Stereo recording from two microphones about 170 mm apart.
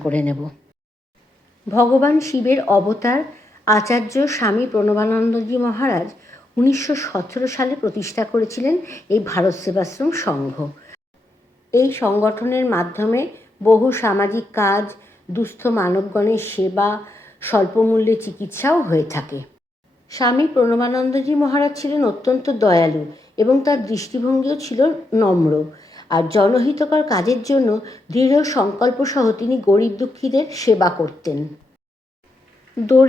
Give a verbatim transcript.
করে নেব। ভগবান শিবের অবতার আচার্য স্বামী প্রণবানন্দজি মহারাজ উনিশশো সতেরো সালে প্রতিষ্ঠা করেছিলেন এই ভারত সেবাশ্রম সংঘ। এই সংগঠনের মাধ্যমে বহু সামাজিক কাজ, দুস্থ মানবগণের সেবা, স্বল্পমূল্যে চিকিৎসাও হয়ে থাকে। স্বামী প্রণবানন্দজি মহারাজ ছিলেন অত্যন্ত দয়ালু এবং তার দৃষ্টিভঙ্গিও ছিল নম্র, আর জনহিতকর কাজের জন্য দৃঢ় সংকল্পসহ তিনি গরিব দুঃখীদের সেবা করতেন।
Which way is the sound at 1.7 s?
15° left (ahead or behind).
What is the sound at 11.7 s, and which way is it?
A woman's voice, 15° left (ahead or behind).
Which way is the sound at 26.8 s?
20° left (ahead or behind).